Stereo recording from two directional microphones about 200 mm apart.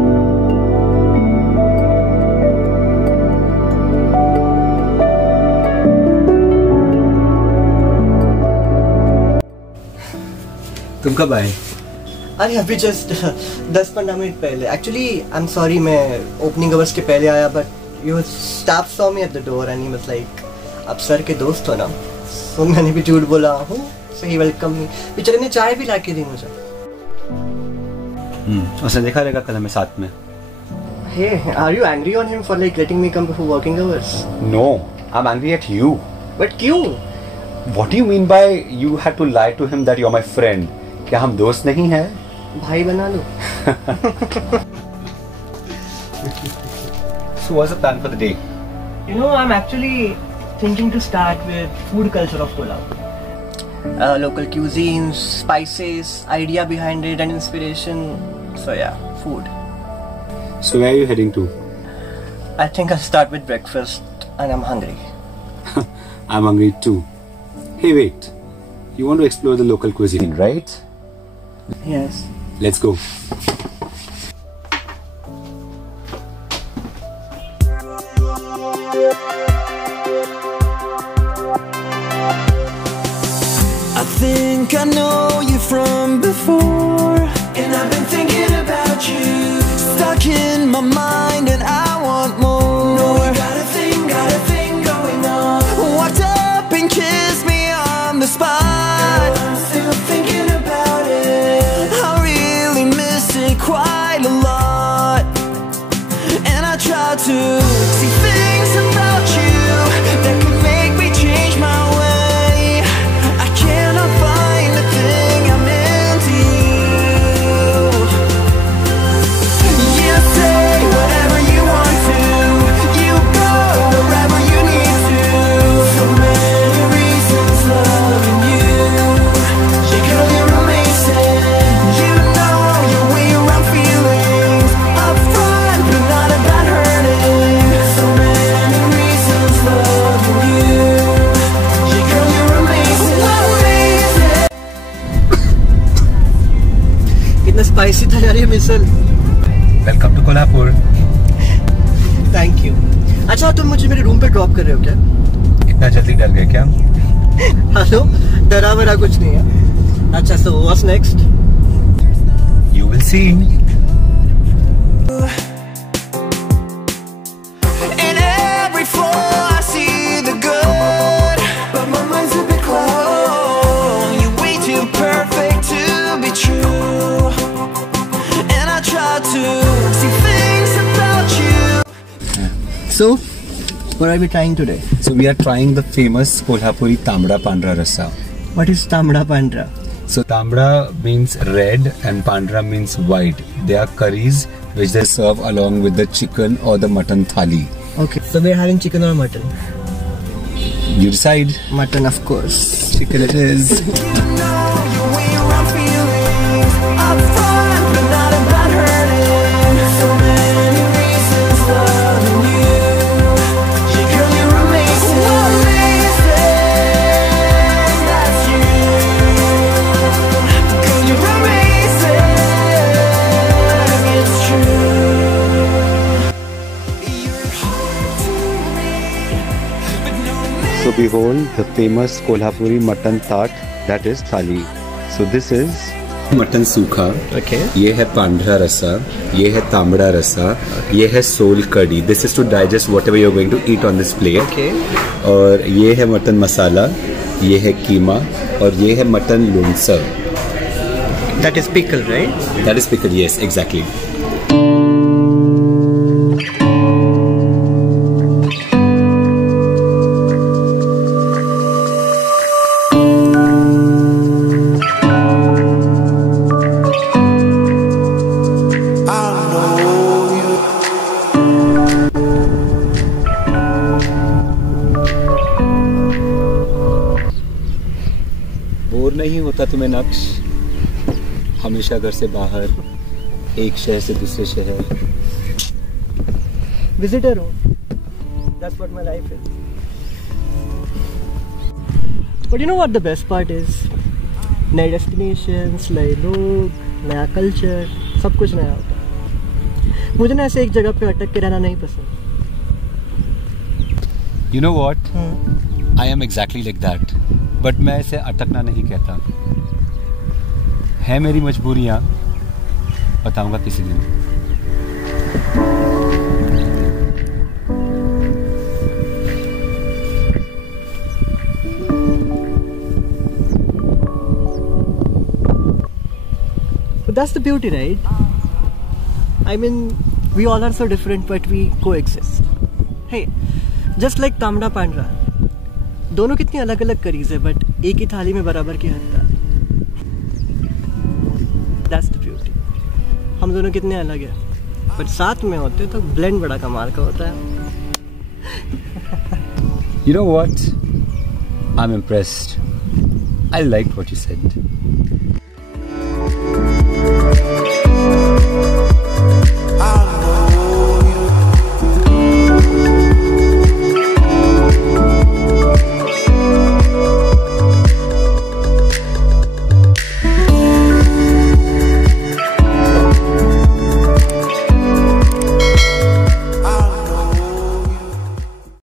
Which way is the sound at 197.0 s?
15° right (ahead or behind).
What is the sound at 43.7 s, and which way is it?
Speech, 5° left (ahead or behind).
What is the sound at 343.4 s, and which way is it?
Speech, centre (ahead or behind).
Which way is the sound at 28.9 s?
5° left (ahead or behind).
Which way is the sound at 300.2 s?
5° right (ahead or behind).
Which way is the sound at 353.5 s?
5° right (ahead or behind).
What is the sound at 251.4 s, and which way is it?
Speech, centre (ahead or behind).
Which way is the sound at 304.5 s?
5° left (ahead or behind).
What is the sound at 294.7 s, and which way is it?
Speech, 5° right (ahead or behind).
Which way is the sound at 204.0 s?
Centre (ahead or behind).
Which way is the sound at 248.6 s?
20° left (ahead or behind).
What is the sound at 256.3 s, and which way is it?
Music, centre (ahead or behind).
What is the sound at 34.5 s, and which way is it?
Speech, 5° left (ahead or behind).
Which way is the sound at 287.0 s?
15° left (ahead or behind).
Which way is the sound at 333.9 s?
Centre (ahead or behind).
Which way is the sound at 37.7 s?
5° left (ahead or behind).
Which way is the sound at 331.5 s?
5° right (ahead or behind).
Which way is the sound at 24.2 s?
Centre (ahead or behind).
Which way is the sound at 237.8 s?
25° right (ahead or behind).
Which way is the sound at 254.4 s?
Centre (ahead or behind).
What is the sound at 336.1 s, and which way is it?
Speech, centre (ahead or behind).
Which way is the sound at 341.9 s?
Centre (ahead or behind).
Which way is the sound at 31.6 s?
20° right (ahead or behind).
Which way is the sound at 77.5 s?
Centre (ahead or behind).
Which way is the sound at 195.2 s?
15° right (ahead or behind).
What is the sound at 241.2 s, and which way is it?
Speech, 5° left (ahead or behind).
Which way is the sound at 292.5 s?
5° right (ahead or behind).